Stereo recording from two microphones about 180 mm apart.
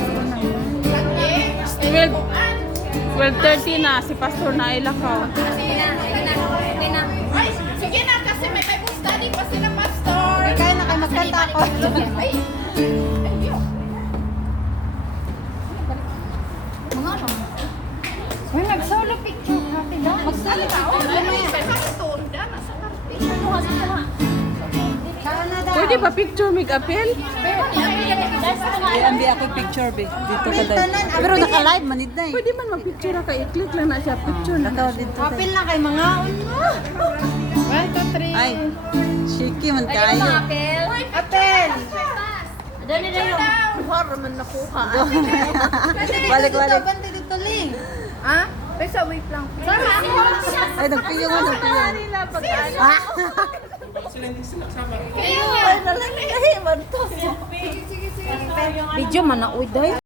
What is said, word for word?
twelve thirty na, si Pastor na ilakaw. Sige na, sige na, sige na. Ay, sige na, kasi may Bible study pa sila, Pastor. Kaya na kayo magkanta ako. Ay, mga ano? Uy, mag-solo picture, happy dance. Mag-solo ka, o? Ano yung karton? Dama sa karton. Ano nga sa mga? Pwede ba picture make-apil? Ambi ako picture be. Dito ka dahil. Pero naka-live manid na eh. Pwede man mag-picture ka. I-click lang na siya. Picture na ka dito. Apil na kay mga uno. one, two, three. Ay, shiki man kayo. Apil. Apil. Dali na yung horror man nakuha. Balik-balik. Bante dito ling. Ha? Pesa wait lang. Ay, nagpiyo nga, nagpiyo. Ha? Video man na uy dahil.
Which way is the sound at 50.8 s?
20° right (ahead or behind).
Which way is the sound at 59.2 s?
15° left (ahead or behind).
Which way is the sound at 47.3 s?
25° left (ahead or behind).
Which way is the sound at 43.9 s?
15° right (ahead or behind).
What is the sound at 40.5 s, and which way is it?
Music, 5° left (ahead or behind).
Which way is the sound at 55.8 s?
15° right (ahead or behind).